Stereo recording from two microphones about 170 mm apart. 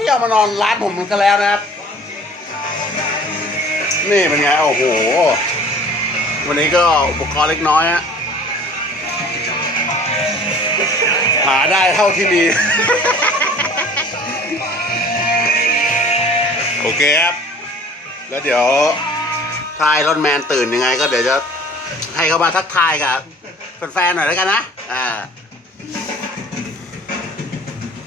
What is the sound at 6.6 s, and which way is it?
Speech, 5° left (ahead or behind).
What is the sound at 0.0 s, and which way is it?
Speech, 5° right (ahead or behind).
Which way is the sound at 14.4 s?
65° left (ahead or behind).